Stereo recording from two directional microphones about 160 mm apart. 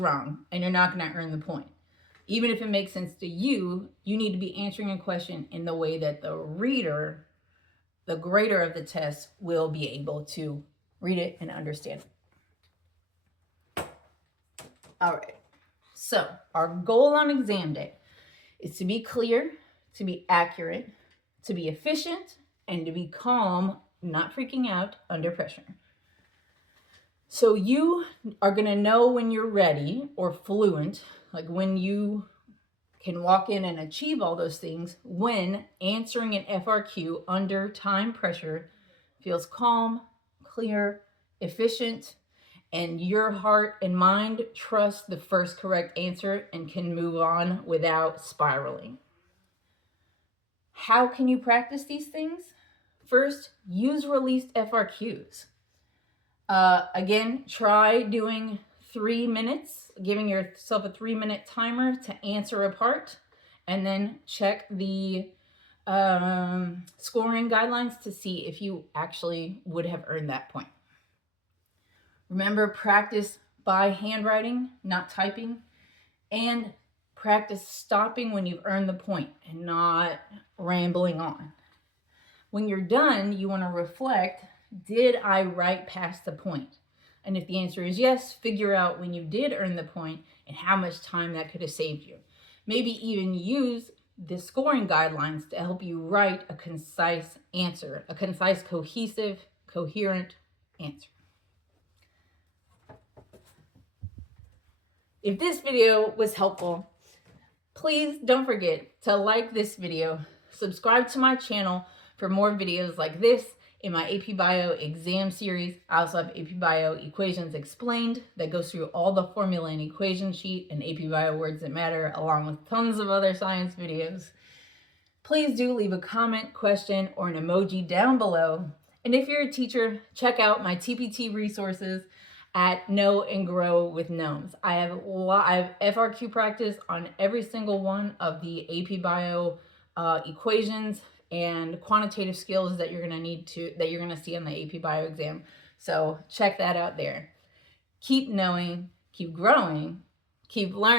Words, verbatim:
wrong and you're not going to earn the point. Even if it makes sense to you, you need to be answering a question in the way that the reader, the grader of the test, will be able to read it and understand it. All right. So our goal on exam day is to be clear, to be accurate, to be efficient, and to be calm, not freaking out under pressure. So you are going to know when you're ready or fluent, like when you can walk in and achieve all those things, when answering an F R Q under time pressure feels calm, clear, efficient, and your heart and mind trust the first correct answer and can move on without spiraling. How can you practice these things? First, use released F R Qs. Uh, again, try doing three minutes, giving yourself a three minute timer to answer a part, and then check the um, scoring guidelines to see if you actually would have earned that point. Remember, practice by handwriting, not typing, and practice stopping when you've earned the point and not rambling on. When you're done, you want to reflect, did I write past the point? And if the answer is yes, figure out when you did earn the point and how much time that could have saved you. Maybe even use the scoring guidelines to help you write a concise answer, a concise, cohesive, coherent answer. If this video was helpful, please don't forget to like this video, subscribe to my channel for more videos like this in my A P Bio exam series. I also have A P Bio Equations Explained that goes through all the formula and equation sheet and A P Bio Words That Matter, along with tons of other science videos. Please do leave a comment, question, or an emoji down below. And if you're a teacher, check out my T P T resources at Know and Grow with Gnomes. I have, a lot, I have F R Q practice on every single one of the A P Bio uh, equations and quantitative skills that you're gonna need to, that you're gonna see on the A P Bio exam. So check that out there. Keep knowing, keep growing, keep learning.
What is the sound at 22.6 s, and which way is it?
Speech, 35° right (ahead or behind).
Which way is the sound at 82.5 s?
35° right (ahead or behind).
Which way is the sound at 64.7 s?
30° right (ahead or behind).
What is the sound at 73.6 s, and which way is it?
Speech, 30° right (ahead or behind).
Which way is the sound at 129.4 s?
25° right (ahead or behind).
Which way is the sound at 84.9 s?
30° right (ahead or behind).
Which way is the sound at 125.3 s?
25° right (ahead or behind).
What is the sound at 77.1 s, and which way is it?
Speech, 35° right (ahead or behind).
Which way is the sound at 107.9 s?
30° right (ahead or behind).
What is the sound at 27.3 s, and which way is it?
Speech, 30° right (ahead or behind).